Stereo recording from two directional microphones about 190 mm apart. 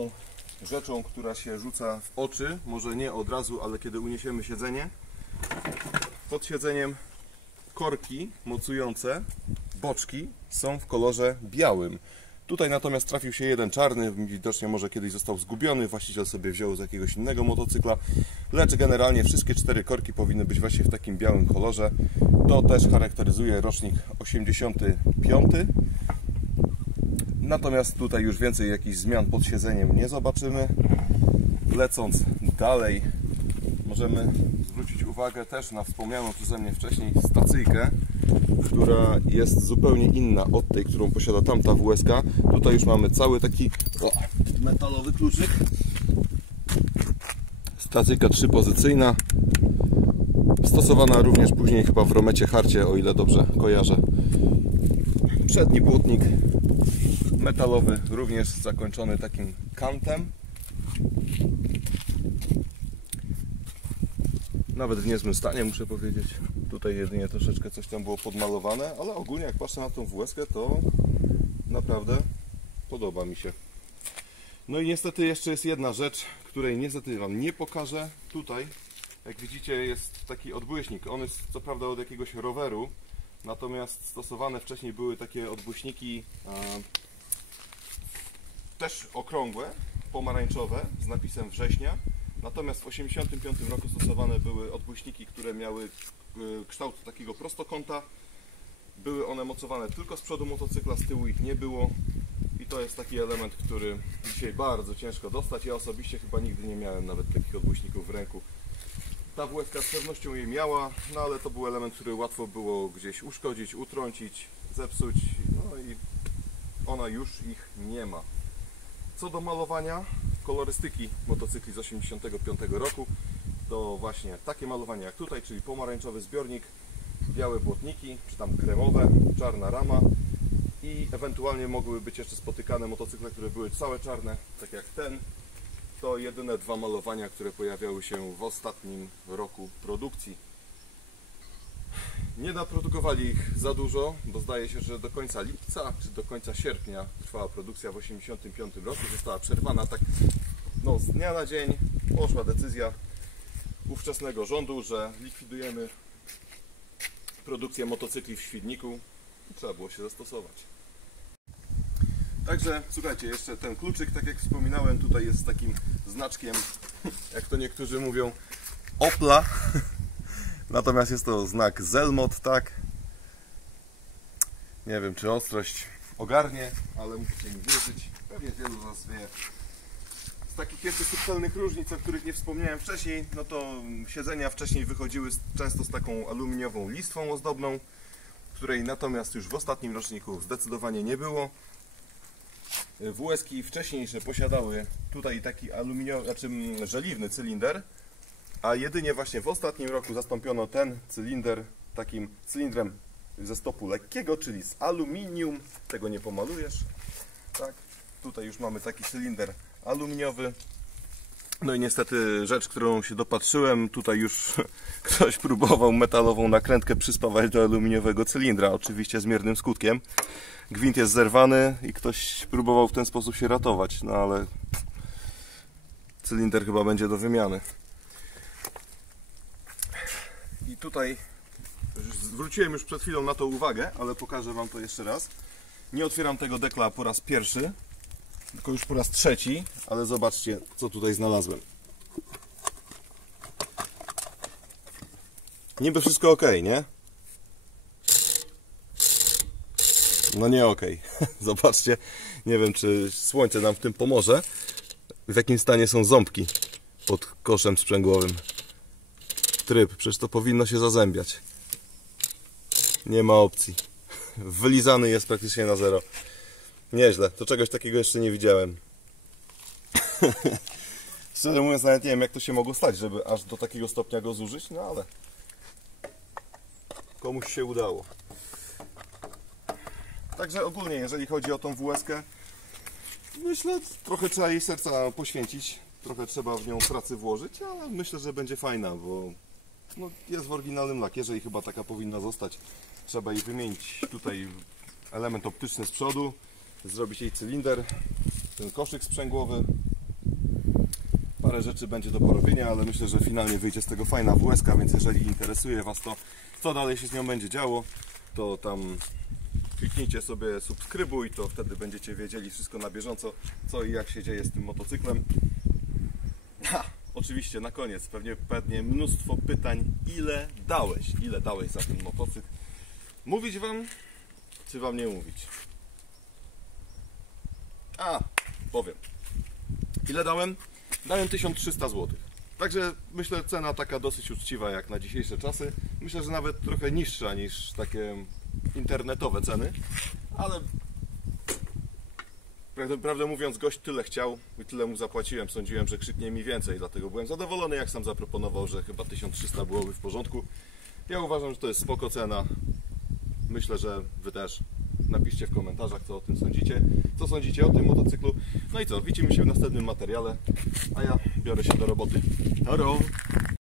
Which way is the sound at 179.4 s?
5° right (ahead or behind).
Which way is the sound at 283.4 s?
35° left (ahead or behind).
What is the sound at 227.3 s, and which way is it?
Speech, 15° right (ahead or behind).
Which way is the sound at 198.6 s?
5° left (ahead or behind).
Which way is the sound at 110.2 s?
Centre (ahead or behind).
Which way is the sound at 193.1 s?
30° right (ahead or behind).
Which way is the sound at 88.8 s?
5° left (ahead or behind).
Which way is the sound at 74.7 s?
35° left (ahead or behind).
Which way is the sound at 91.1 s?
5° left (ahead or behind).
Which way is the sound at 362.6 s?
10° left (ahead or behind).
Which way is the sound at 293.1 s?
25° left (ahead or behind).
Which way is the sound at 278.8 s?
Centre (ahead or behind).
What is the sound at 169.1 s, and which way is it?
Speech, 5° left (ahead or behind).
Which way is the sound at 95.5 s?
10° left (ahead or behind).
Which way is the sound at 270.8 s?
40° left (ahead or behind).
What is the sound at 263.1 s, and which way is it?
Speech, 20° left (ahead or behind).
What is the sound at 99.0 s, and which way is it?
Speech, centre (ahead or behind).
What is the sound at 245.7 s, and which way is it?
Speech, 30° left (ahead or behind).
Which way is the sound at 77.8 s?
25° left (ahead or behind).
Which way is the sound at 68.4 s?
20° left (ahead or behind).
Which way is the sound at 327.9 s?
Centre (ahead or behind).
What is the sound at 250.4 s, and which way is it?
Speech, 35° left (ahead or behind).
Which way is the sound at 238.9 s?
45° left (ahead or behind).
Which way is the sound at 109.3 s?
5° left (ahead or behind).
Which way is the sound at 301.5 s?
25° left (ahead or behind).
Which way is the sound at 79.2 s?
10° left (ahead or behind).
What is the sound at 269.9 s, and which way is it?
Cough, 35° left (ahead or behind).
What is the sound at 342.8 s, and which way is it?
A man's voice, centre (ahead or behind).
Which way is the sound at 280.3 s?
15° left (ahead or behind).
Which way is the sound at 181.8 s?
10° right (ahead or behind).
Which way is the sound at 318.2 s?
Centre (ahead or behind).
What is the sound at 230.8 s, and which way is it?
Speech, 5° left (ahead or behind).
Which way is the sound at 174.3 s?
10° left (ahead or behind).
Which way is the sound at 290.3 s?
25° left (ahead or behind).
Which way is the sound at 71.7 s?
30° left (ahead or behind).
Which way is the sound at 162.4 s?
10° right (ahead or behind).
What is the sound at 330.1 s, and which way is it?
Speech, 5° left (ahead or behind).